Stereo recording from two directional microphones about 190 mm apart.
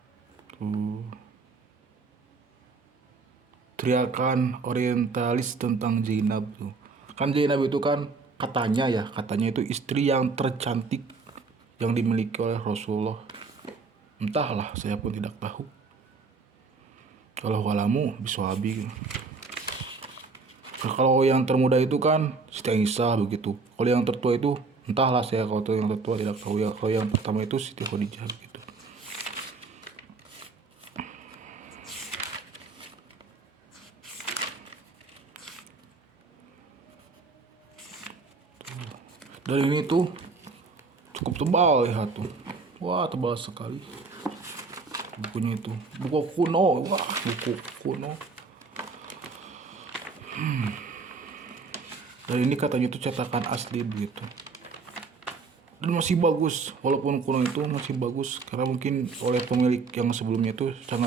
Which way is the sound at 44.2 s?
15° right (ahead or behind).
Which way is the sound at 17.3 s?
35° right (ahead or behind).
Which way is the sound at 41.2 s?
35° right (ahead or behind).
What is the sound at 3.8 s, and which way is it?
A man's voice, 45° right (ahead or behind).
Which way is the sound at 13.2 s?
25° right (ahead or behind).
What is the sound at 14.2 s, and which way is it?
A man's voice, 35° right (ahead or behind).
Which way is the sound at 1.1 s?
45° right (ahead or behind).